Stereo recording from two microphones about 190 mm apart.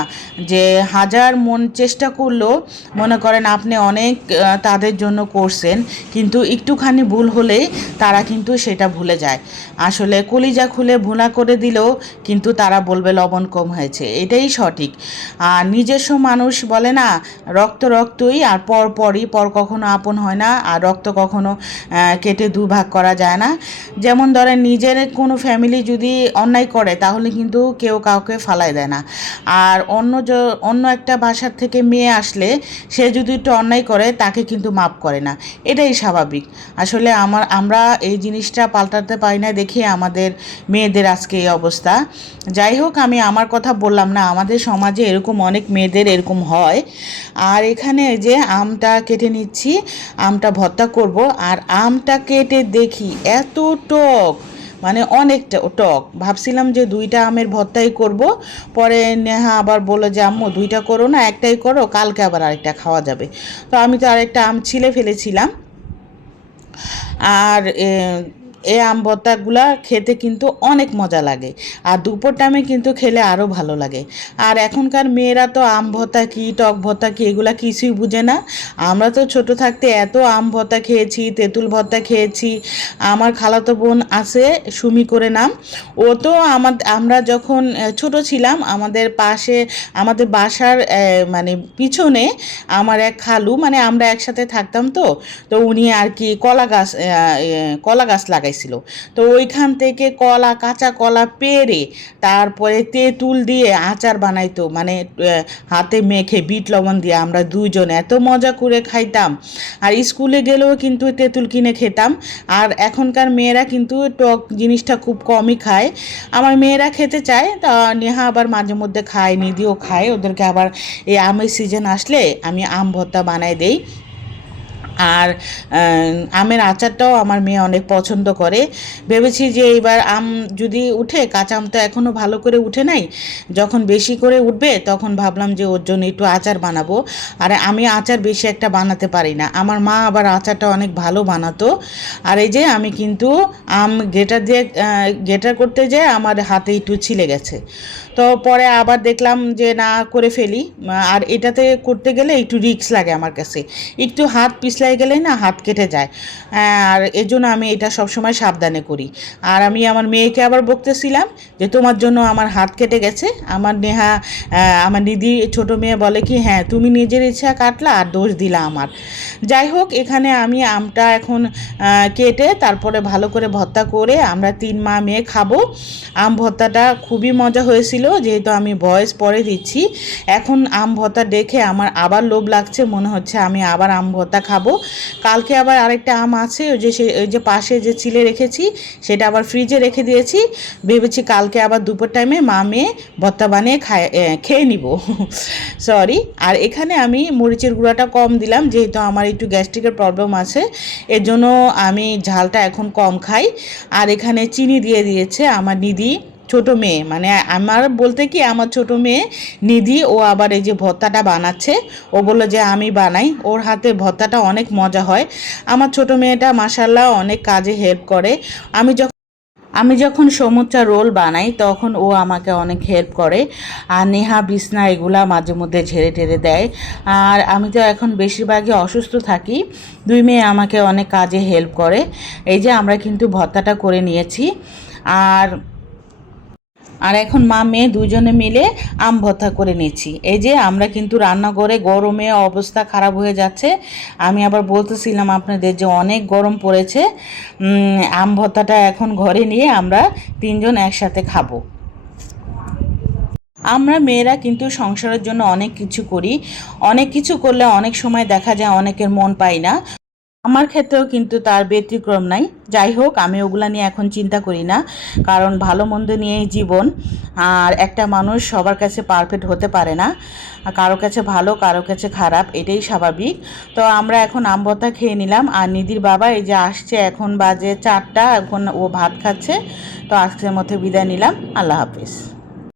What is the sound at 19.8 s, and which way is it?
A woman's voice, centre (ahead or behind).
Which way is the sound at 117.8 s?
5° left (ahead or behind).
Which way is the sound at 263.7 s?
10° right (ahead or behind).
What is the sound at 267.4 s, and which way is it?
A woman's voice, 45° left (ahead or behind).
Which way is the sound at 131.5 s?
Centre (ahead or behind).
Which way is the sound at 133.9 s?
Centre (ahead or behind).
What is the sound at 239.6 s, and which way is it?
Speech, 5° left (ahead or behind).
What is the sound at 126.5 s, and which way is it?
Speech, 5° left (ahead or behind).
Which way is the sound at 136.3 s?
5° left (ahead or behind).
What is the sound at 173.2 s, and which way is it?
Speech, 15° left (ahead or behind).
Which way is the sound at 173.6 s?
Centre (ahead or behind).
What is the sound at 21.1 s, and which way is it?
Speech, 15° left (ahead or behind).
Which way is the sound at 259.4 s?
5° left (ahead or behind).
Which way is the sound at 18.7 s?
15° left (ahead or behind).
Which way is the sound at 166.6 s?
Centre (ahead or behind).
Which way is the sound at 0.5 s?
Centre (ahead or behind).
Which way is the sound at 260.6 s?
50° left (ahead or behind).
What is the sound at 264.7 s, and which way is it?
A woman's voice, 50° left (ahead or behind).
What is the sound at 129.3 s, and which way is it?
Speech, centre (ahead or behind).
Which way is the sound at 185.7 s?
5° left (ahead or behind).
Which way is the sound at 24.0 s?
Centre (ahead or behind).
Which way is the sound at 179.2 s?
15° left (ahead or behind).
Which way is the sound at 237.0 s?
5° left (ahead or behind).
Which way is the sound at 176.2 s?
Centre (ahead or behind).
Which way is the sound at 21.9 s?
5° left (ahead or behind).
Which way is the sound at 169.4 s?
Centre (ahead or behind).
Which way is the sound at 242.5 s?
5° left (ahead or behind).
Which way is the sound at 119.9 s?
Centre (ahead or behind).